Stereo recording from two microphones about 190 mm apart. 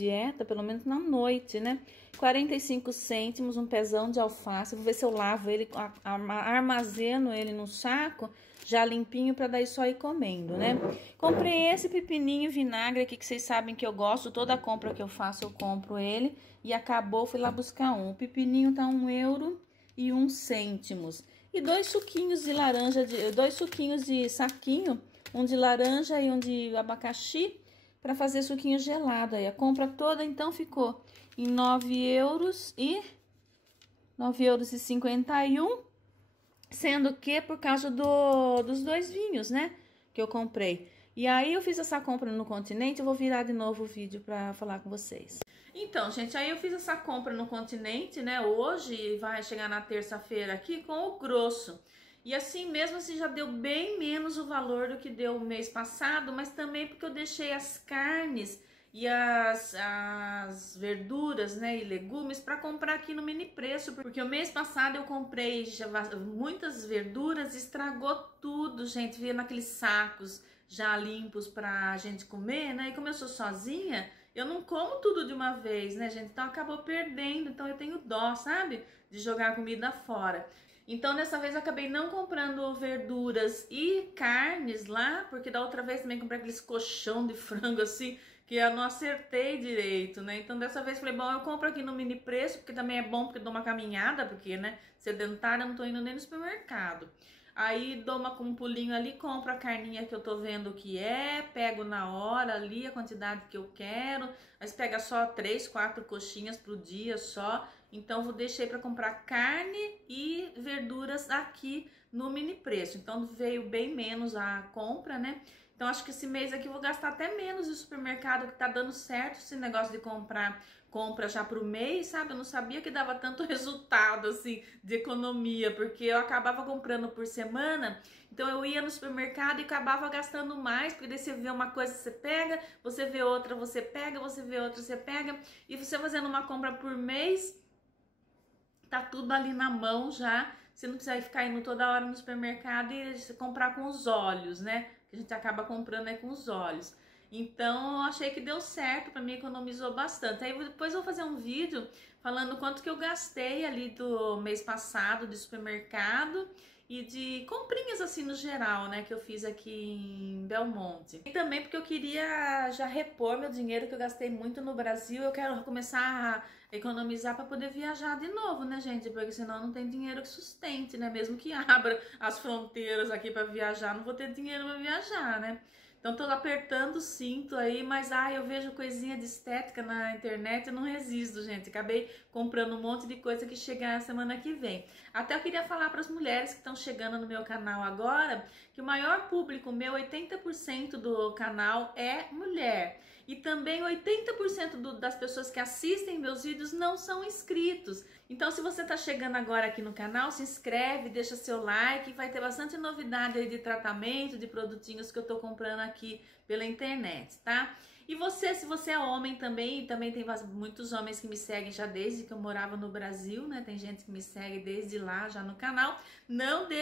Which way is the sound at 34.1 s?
5° left (ahead or behind).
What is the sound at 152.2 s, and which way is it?
Speech, centre (ahead or behind).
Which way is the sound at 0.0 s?
10° left (ahead or behind).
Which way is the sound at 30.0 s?
5° left (ahead or behind).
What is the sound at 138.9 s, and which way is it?
Speech, centre (ahead or behind).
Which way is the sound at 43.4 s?
5° left (ahead or behind).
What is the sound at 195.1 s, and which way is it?
Speech, 5° right (ahead or behind).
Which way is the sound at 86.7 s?
5° right (ahead or behind).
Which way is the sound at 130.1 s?
Centre (ahead or behind).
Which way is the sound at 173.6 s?
Centre (ahead or behind).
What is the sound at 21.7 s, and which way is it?
Speech, 25° left (ahead or behind).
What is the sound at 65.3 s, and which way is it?
Speech, centre (ahead or behind).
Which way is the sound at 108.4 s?
5° right (ahead or behind).